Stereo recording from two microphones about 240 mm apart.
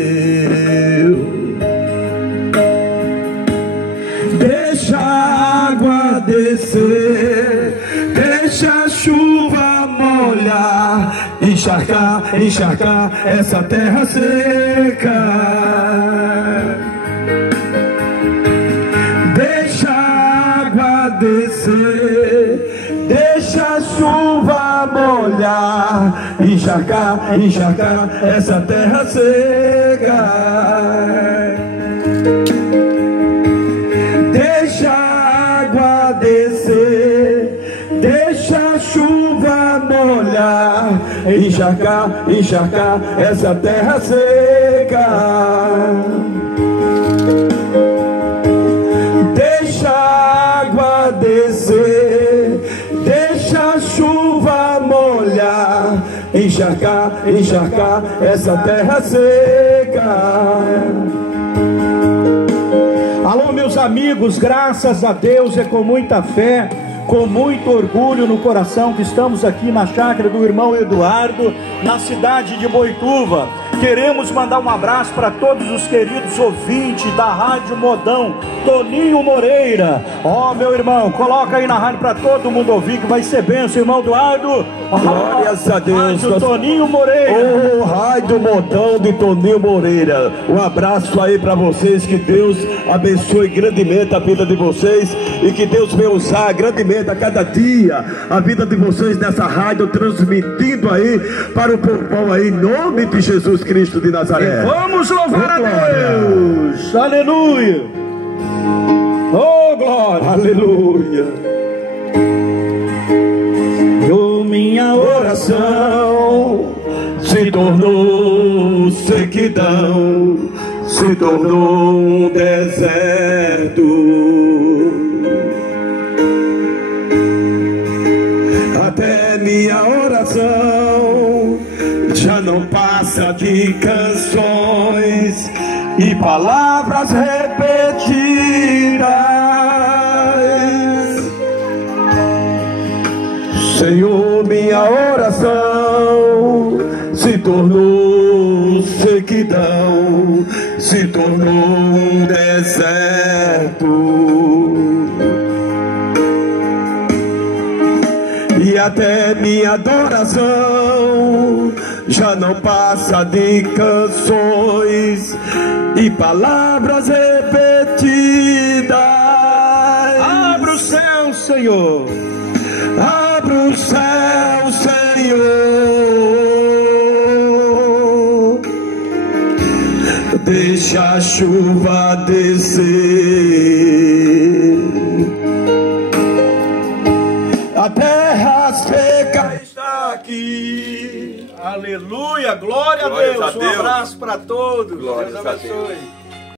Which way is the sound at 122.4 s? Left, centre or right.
Right.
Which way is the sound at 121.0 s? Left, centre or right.
Centre.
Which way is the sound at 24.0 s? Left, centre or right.
Centre.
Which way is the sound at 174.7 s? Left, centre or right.
Left.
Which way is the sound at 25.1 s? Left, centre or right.
Centre.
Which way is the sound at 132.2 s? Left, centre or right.
Right.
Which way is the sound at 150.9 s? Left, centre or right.
Left.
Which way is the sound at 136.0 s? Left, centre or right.
Right.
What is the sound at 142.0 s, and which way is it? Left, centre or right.
Music, left.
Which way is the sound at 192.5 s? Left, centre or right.
Centre.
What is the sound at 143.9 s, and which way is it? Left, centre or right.
Music, centre.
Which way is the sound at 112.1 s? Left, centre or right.
Left.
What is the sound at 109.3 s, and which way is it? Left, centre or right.
A man's voice, left.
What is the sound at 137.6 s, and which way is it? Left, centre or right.
Music, centre.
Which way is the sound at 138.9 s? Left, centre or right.
Left.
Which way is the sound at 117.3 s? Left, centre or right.
Centre.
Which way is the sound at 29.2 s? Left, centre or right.
Left.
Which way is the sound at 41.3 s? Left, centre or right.
Left.